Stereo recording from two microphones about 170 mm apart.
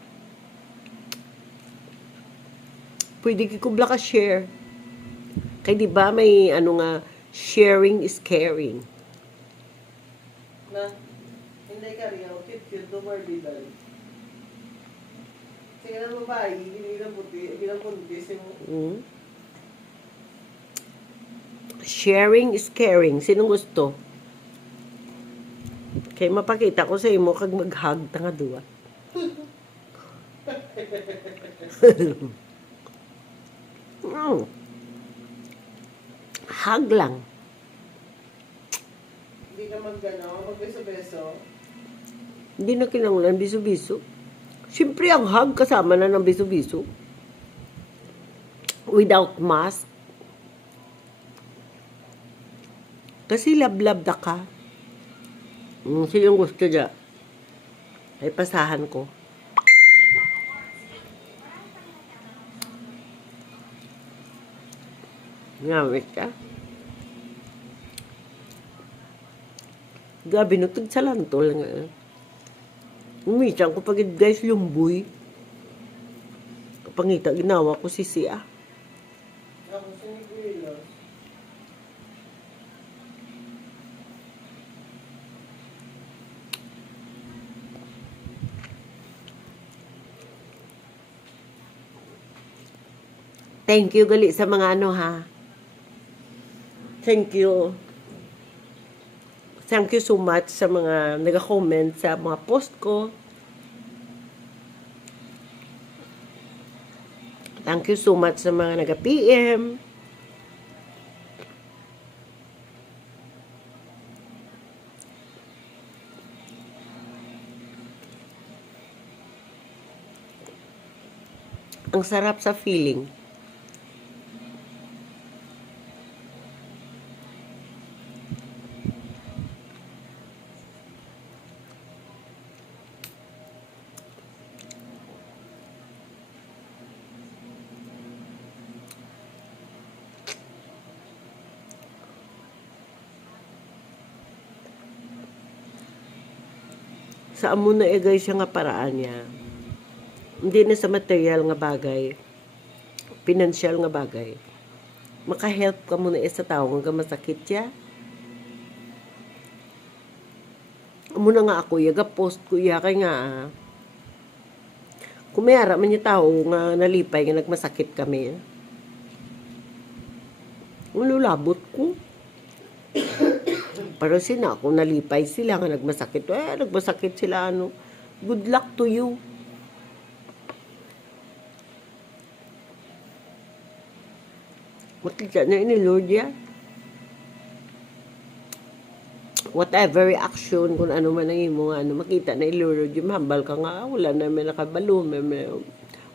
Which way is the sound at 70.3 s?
5° right (ahead or behind).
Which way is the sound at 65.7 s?
5° right (ahead or behind).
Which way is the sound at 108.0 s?
10° right (ahead or behind).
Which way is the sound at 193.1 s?
10° right (ahead or behind).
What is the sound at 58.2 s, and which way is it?
A woman's voice, 5° right (ahead or behind).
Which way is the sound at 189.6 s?
10° right (ahead or behind).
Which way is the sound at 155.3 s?
10° right (ahead or behind).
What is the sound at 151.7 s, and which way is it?
Speech, centre (ahead or behind).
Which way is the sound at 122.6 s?
Centre (ahead or behind).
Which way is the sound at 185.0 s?
5° right (ahead or behind).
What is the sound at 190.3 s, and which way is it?
Speech, 35° right (ahead or behind).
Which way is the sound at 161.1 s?
15° right (ahead or behind).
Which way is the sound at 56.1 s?
10° right (ahead or behind).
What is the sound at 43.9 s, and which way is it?
Speech, 20° right (ahead or behind).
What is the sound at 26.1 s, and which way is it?
Speech, centre (ahead or behind).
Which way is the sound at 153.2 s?
5° right (ahead or behind).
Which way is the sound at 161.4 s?
5° right (ahead or behind).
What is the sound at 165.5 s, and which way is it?
A woman's voice, 5° right (ahead or behind).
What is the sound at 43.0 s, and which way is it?
Speech, 15° right (ahead or behind).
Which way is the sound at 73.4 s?
Centre (ahead or behind).